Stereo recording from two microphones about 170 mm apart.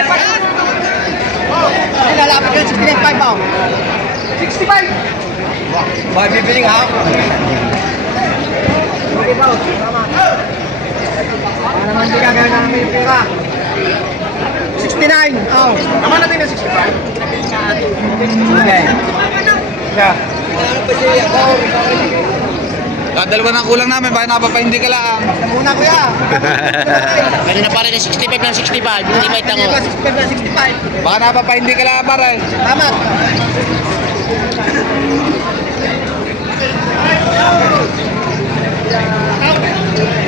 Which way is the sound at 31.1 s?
40° left (ahead or behind).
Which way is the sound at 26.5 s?
5° right (ahead or behind).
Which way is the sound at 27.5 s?
70° right (ahead or behind).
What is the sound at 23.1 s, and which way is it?
A man's voice, 40° right (ahead or behind).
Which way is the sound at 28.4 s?
45° right (ahead or behind).